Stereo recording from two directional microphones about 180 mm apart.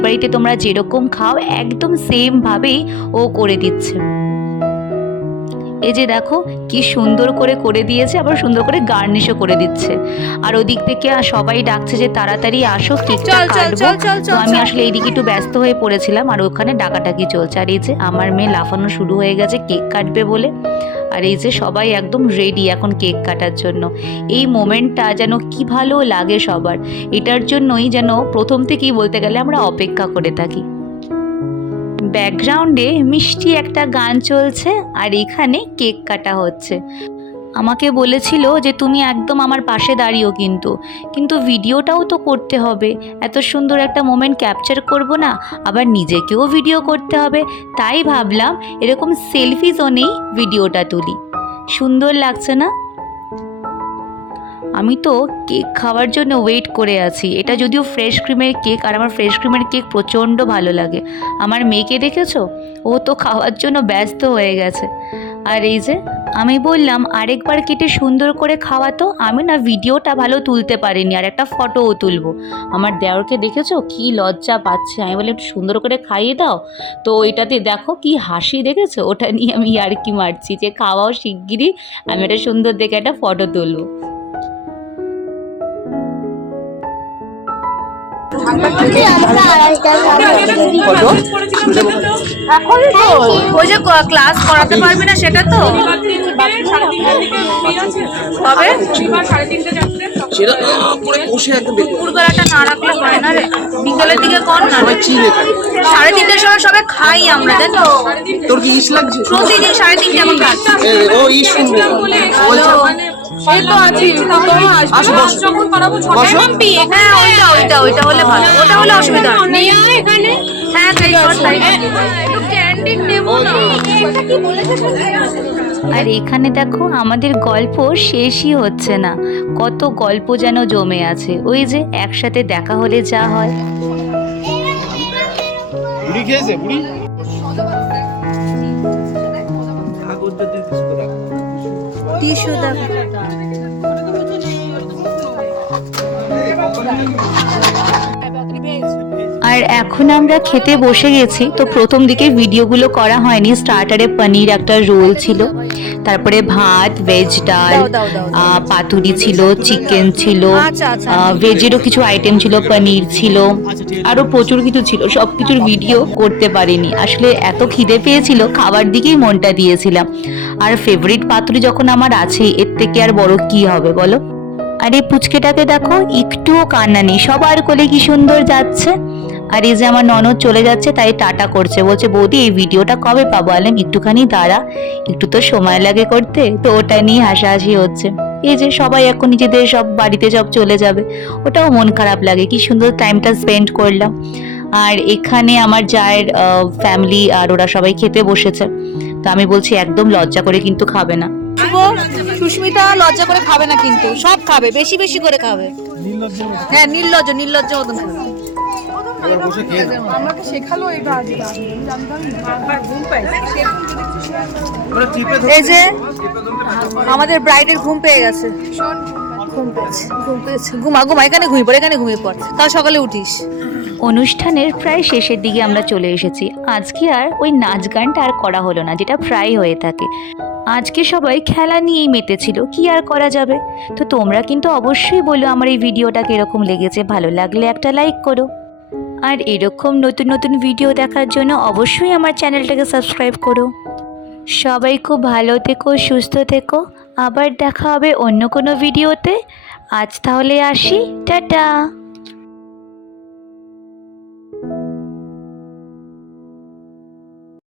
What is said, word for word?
বাড়িতে তোমরা যেরকম খাও একদম সেম ভাবেই ও করে দিচ্ছে। এই যে দেখো কি সুন্দর করে করে দিয়েছে, আবার সুন্দর করে গার্নিশও করে দিচ্ছে। আর ওদিক থেকে সবাই ডাকছে যে তাড়াতাড়ি আসো কেকটা কাটবো। তো আমি আসলে এইদিকে একটু ব্যস্ত হয়ে পড়েছিলাম, আর ওখানে ডাকাডাকি চলছে। আর এই যে আমার মেয়ে লাফানো শুরু হয়ে গেছে কেক কাটবে বলে। আর এই যে সবাই একদম রেডি এখন কেক কাটার জন্য। এই মোমেন্টটা যেন কি ভালো লাগে সবার, এটার জন্যই যেন প্রথম থেকেই বলতে গেলে আমরা অপেক্ষা করে থাকি। ব্যাকগ্রাউন্ডে মিষ্টি একটা গান চলছে আর এখানে কেক কাটা হচ্ছে। আমাকে বলেছিল যে তুমি একদম আমার পাশে দাঁড়িও, কিন্তু কিন্তু ভিডিওটাও তো করতে হবে, এত সুন্দর একটা মোমেন্ট ক্যাপচার করব না, আবার নিজেকেও ভিডিও করতে হবে। তাই ভাবলাম এরকম সেলফি জোনেই ভিডিওটা তুলি। সুন্দর লাগছে না? আমি তো কেক খাওয়ার জন্য ওয়েট করে আছি। এটা যদিও ফ্রেশ ক্রিমের কেক, আর আমার ফ্রেশ ক্রিমের কেক প্রচণ্ড ভালো লাগে। আমার মেয়েকে দেখেছো, ও তো খাওয়ার জন্য ব্যস্ত হয়ে গেছে। আর এই যে আমি বললাম আরেকবার কেটে সুন্দর করে খাওয়াতো, আমি না ভিডিওটা ভালো তুলতে পারিনি, আর একটা ফটোও তুলবো। আমার দেওরকে দেখেছো কি লজ্জা পাচ্ছে। আমি বললাম একটু সুন্দর করে খাইয়ে দাও, তো ওইটাতে দেখো কি হাসি, দেখেছো? ওটা নিয়ে আমি আর কি মারছি যে খাওয়াও শিগগিরই, আমি একটা সুন্দর দেখে একটা ফটো তুলবো। ওই যে ক্লাস করাতে পারবি না সেটা তো হবে, দুপুরবেলাটা না রাখলে হয় না রে, বিকেলের দিকে কর না। সাড়ে তিনটের সময় সবাই খাই আমরা, তাই তো? তোর কি ইস লাগছে? প্রতিদিন সাড়ে তিনটে আমার কাজ। ও ইস শুনবে এই তো আছি, যখন করাবো ছটা। হ্যাঁ ওইটা ওইটা ওইটা হলে ভালো, ওটা হলে অসুবিধা নেই এখানে। হ্যাঁ তাই ক্যান্ডি নেব না। আর এখানে দেখো আমাদের গল্প শেষই হচ্ছে না, কত গল্প যেন জমে আছে। ওই যে একসাথে দেখা হলে যা হয়। বুড়ি খেয়েছে বুড়ি? টিস্যু দাও। আর এখন আমরা খেতে বসে গেছি। তো প্রথম দিকে ভিডিওগুলো করা হয়নি। স্টার্টারে পনির একটা রোল ছিল, তারপরে ভাত, ভেজ ডাল, পাতুরি ছিল, চিকেন ছিল, ভেজেরও কিছু আইটেম ছিল, পনির ছিল, আরো প্রচুর কিছু ছিল। সবকিছুর ভিডিও করতে পারিনি, আসলে এত খিদে পেয়েছিল, খাবার দিকেই মনটা দিয়েছিলাম। আর ফেভারিট পাতুরি যখন আমার আছে, এর থেকে আর বড় কি হবে বলো? আর এই পুচকেটাকে দেখো একটুও কান্না নেই, সবার কোলে কি সুন্দর যাচ্ছে। আর এই যে আমার ননদ চলে যাচ্ছে, তাই টাটা করছে, বলছে বৌদি এই ভিডিওটা কবে পাবো? আলেন একটুখানি দাঁড়া, একটু তো সময় লাগে করতে। তো ওটা নিয়ে হাসাহাসি হচ্ছে। এই যে সবাই এখন নিজেদের সব বাড়িতে সব চলে যাবে, ওটাও মন খারাপ লাগে। কি সুন্দর টাইমটা স্পেন্ড করলাম। আর এখানে আমার জায়ের ফ্যামিলি আর ওরা সবাই খেতে বসেছে। তো আমি বলছি একদম লজ্জা করে কিন্তু খাবে না। সুস্মিতা লজ্জা করে খাবে না, কিন্তু সব খাবে, বেশি বেশি করে খাবে। হ্যাঁ নির্লজ্জ নির্লজ্জ মতন খাবে। আমাকে শেখালো এই ভাজিটা, এই যে আমাদের ব্রাইডের ঘুম পেয়ে গেছে। ঘুম পেয়েছে ঘুম পেয়েছে ঘুমা ঘুমা এখানে ঘুমিয়ে পড়, এখানে ঘুমিয়ে পড়, কাল সকালে উঠিস। অনুষ্ঠানের প্রায় শেষের দিকে আমরা চলে এসেছি। আজকে আর ওই নাচ গানটা আর করা হলো না, যেটা প্রায় হয়ে থাকে। আজকে সবাই খেলা নিয়েই মেতেছিল, কি আর করা যাবে। তো তোমরা কিন্তু অবশ্যই বলো আমার এই ভিডিওটা কিরকম লেগেছে, ভালো লাগলে একটা লাইক করো। আর এরকম নতুন নতুন ভিডিও দেখার জন্য অবশ্যই আমার চ্যানেলটাকে সাবস্ক্রাইব করো। সবাই খুব ভালো থেকো, সুস্থ থেকো। আবার দেখা হবে অন্য কোনো ভিডিওতে। আজ তাহলে আসি, টাটা।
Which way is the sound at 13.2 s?
Centre (ahead or behind).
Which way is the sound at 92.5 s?
15° right (ahead or behind).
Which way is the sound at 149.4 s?
50° left (ahead or behind).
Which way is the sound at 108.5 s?
15° right (ahead or behind).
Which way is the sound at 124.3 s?
40° right (ahead or behind).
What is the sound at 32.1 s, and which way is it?
A woman's voice, 50° left (ahead or behind).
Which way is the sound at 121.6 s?
40° right (ahead or behind).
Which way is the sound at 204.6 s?
30° right (ahead or behind).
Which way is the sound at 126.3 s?
50° left (ahead or behind).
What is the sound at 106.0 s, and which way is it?
Speech, 10° left (ahead or behind).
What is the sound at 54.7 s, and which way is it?
Speech, 50° left (ahead or behind).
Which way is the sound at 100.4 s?
20° right (ahead or behind).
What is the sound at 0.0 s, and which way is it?
Speech, 50° left (ahead or behind).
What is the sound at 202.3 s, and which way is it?
Music, 15° right (ahead or behind).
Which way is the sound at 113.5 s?
30° left (ahead or behind).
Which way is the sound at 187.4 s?
45° left (ahead or behind).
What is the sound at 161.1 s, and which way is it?
A woman's voice, 40° left (ahead or behind).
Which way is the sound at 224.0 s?
50° left (ahead or behind).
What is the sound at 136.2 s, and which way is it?
Speech, 60° left (ahead or behind).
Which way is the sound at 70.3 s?
45° left (ahead or behind).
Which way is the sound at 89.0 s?
35° left (ahead or behind).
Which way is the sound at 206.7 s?
25° right (ahead or behind).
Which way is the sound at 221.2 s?
15° right (ahead or behind).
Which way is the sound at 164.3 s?
35° left (ahead or behind).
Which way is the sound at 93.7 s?
10° left (ahead or behind).